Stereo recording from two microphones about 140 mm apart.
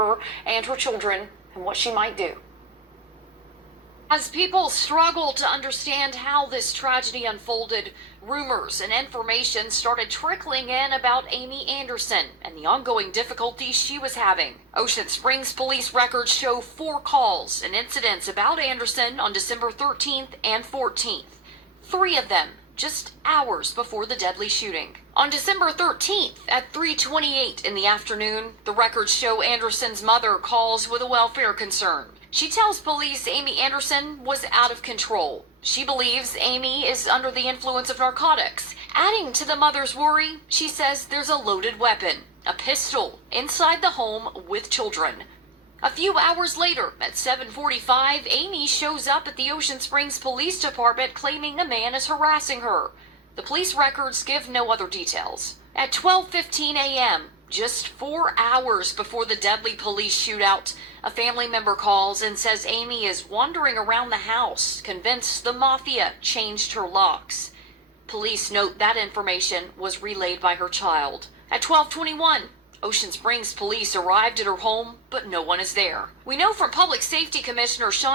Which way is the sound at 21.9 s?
45° right (ahead or behind).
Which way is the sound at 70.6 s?
40° right (ahead or behind).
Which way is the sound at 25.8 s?
35° right (ahead or behind).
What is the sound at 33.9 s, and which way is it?
A woman's voice, 40° right (ahead or behind).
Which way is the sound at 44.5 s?
40° right (ahead or behind).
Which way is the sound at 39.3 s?
45° right (ahead or behind).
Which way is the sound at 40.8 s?
40° right (ahead or behind).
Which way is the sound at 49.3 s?
40° right (ahead or behind).